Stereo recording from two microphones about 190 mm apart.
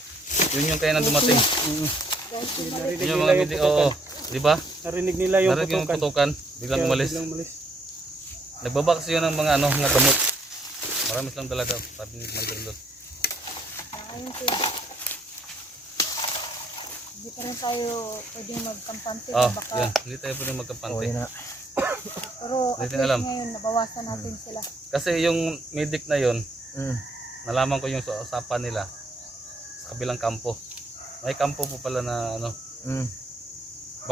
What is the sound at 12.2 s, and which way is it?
Speech, 55° left (ahead or behind).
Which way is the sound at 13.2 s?
55° left (ahead or behind).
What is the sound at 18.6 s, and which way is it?
Speech, 25° left (ahead or behind).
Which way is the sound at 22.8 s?
Centre (ahead or behind).